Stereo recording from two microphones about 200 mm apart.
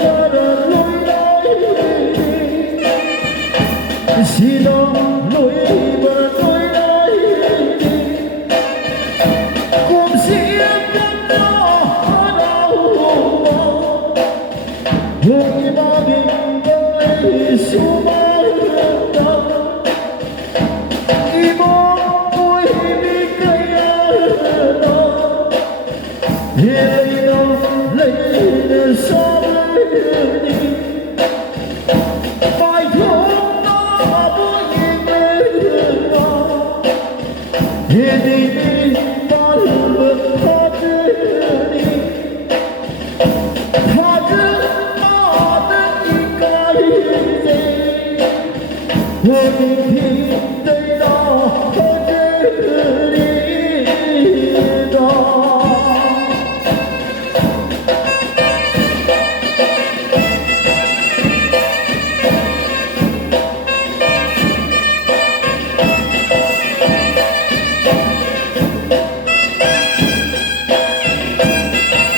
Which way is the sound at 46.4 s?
45° left (ahead or behind).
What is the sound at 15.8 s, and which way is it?
Music, 45° left (ahead or behind).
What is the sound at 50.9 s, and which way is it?
Music, 45° left (ahead or behind).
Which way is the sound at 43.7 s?
45° left (ahead or behind).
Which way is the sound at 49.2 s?
45° left (ahead or behind).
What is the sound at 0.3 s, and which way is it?
Music, 50° left (ahead or behind).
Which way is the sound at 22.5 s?
45° left (ahead or behind).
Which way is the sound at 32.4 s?
45° left (ahead or behind).